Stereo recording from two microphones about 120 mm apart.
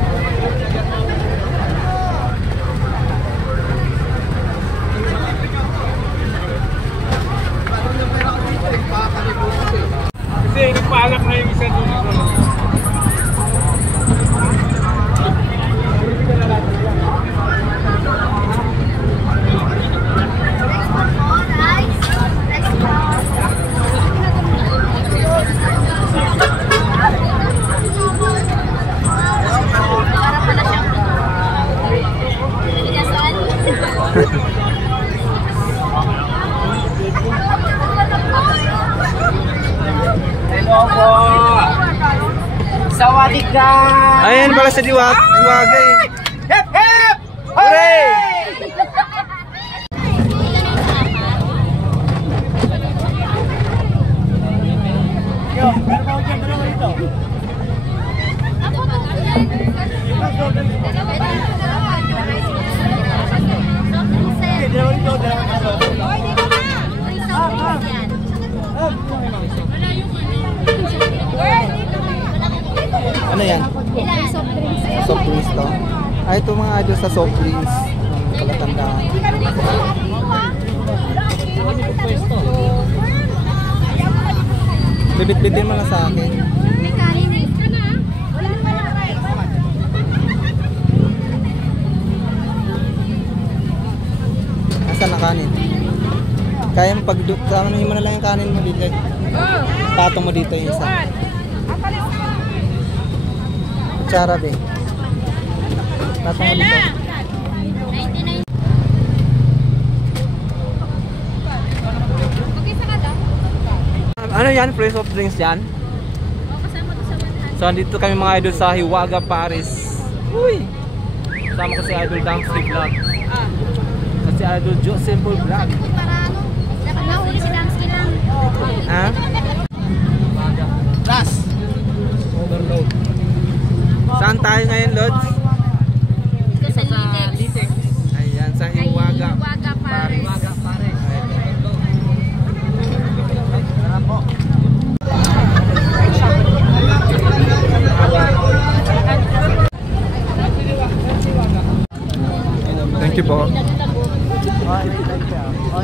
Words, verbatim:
Kasi nagpaalak na yung isa doon. Ayan pala sa diwag diwagay. Hep hep! Hooray! Yo, meron ba dyan dalawa dito? Dalawa dito, dalawa dito. Ano yan? Soft drinks. Soft drinks to. Ay, ito mga adyo sa soft drinks. Palatandaan. Bibit-bitin mo na sa akin. Asan na kanin? Kaya mo pag samahin mo na lang yung kanin mo dito. Patong mo dito yung isa. Kutsara be. Patong mo dito. Ano yan? Free soft drinks yan? So andito kami mga idol sa Hiwaga, Paris. Uy! Kasama ko si Idol Dangsley Vlog. At si Idol Joe Simple Vlog. Nakahuli si Dangsley lang. Ha? Last! Overload. Saan tayo ngayon, Lods? Ito sa Litex. Ayan, sa Hiwaga. Hiwaga, Paris. Hiwaga, Paris. Thank you po.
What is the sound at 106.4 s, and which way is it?
Speech, 35° left (ahead or behind).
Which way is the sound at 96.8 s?
50° left (ahead or behind).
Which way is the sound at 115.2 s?
35° right (ahead or behind).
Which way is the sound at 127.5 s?
20° left (ahead or behind).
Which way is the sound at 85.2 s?
45° left (ahead or behind).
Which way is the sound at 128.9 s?
20° right (ahead or behind).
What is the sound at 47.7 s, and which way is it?
Speech, 15° left (ahead or behind).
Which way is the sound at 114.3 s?
15° right (ahead or behind).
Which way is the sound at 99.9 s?
75° left (ahead or behind).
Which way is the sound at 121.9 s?
10° right (ahead or behind).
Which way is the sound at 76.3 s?
40° left (ahead or behind).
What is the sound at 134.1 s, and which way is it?
Speech, 15° right (ahead or behind).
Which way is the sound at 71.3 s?
10° right (ahead or behind).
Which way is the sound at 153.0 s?
10° left (ahead or behind).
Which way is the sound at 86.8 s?
20° left (ahead or behind).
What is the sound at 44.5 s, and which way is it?
Speech, centre (ahead or behind).